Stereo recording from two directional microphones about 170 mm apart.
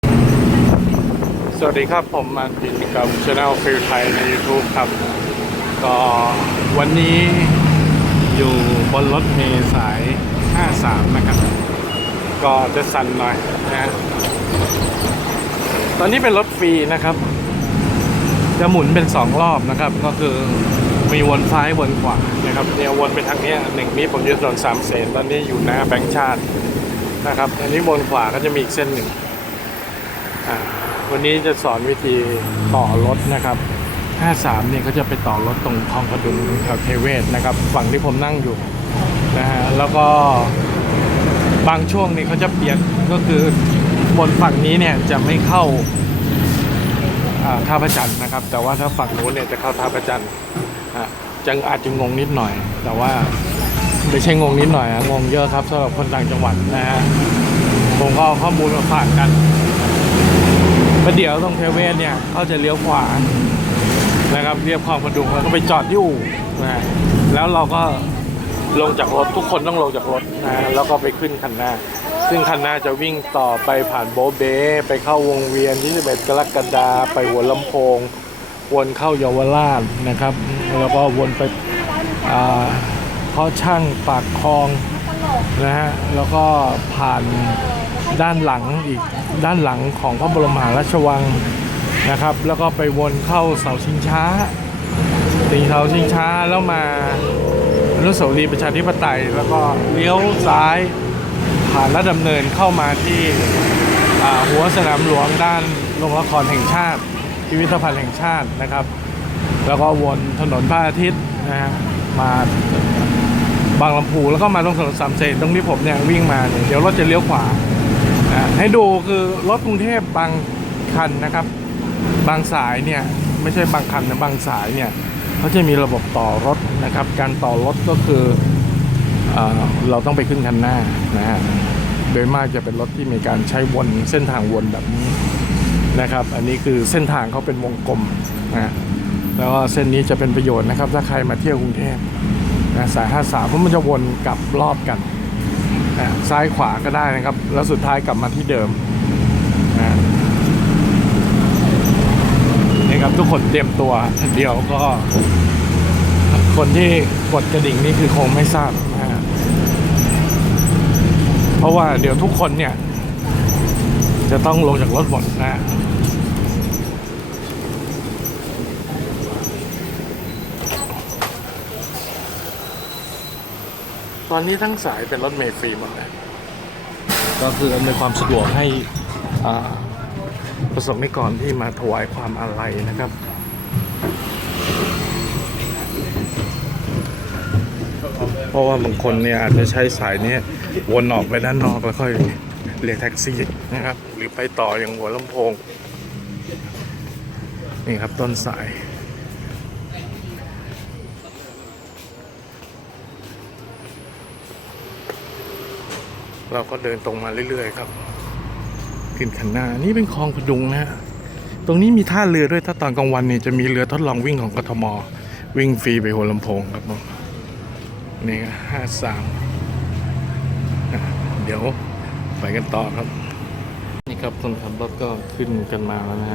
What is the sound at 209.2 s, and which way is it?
Speech, 15° right (ahead or behind).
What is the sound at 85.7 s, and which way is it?
Speech, 15° left (ahead or behind).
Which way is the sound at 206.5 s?
15° right (ahead or behind).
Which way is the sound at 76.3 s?
15° left (ahead or behind).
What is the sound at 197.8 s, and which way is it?
Speech, 20° right (ahead or behind).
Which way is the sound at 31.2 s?
10° left (ahead or behind).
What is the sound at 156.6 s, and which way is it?
Speech, centre (ahead or behind).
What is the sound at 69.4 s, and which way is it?
Speech, 5° left (ahead or behind).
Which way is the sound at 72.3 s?
10° left (ahead or behind).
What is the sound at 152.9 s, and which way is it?
Speech, 5° right (ahead or behind).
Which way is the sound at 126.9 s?
10° left (ahead or behind).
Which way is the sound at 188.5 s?
15° right (ahead or behind).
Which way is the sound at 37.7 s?
20° left (ahead or behind).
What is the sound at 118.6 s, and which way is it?
Speech, 5° left (ahead or behind).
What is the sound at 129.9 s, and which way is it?
Speech, 20° left (ahead or behind).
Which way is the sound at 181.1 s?
15° left (ahead or behind).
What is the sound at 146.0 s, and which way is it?
Speech, 10° left (ahead or behind).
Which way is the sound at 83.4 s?
15° left (ahead or behind).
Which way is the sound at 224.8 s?
25° left (ahead or behind).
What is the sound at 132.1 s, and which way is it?
Speech, 25° left (ahead or behind).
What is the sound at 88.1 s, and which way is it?
Speech, 10° left (ahead or behind).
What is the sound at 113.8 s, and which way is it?
Speech, 10° left (ahead or behind).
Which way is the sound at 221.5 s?
10° right (ahead or behind).